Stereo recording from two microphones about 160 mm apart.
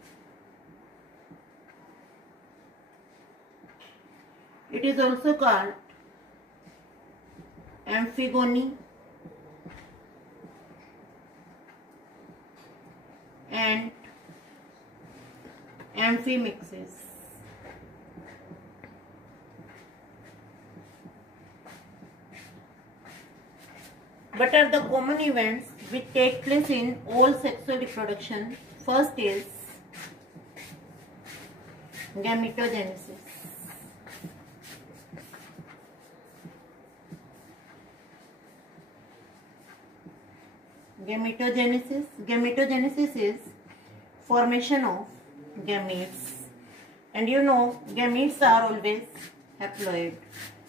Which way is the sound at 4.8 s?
40° right (ahead or behind).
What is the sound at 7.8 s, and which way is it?
A woman's voice, 45° right (ahead or behind).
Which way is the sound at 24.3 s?
40° right (ahead or behind).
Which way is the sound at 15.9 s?
40° right (ahead or behind).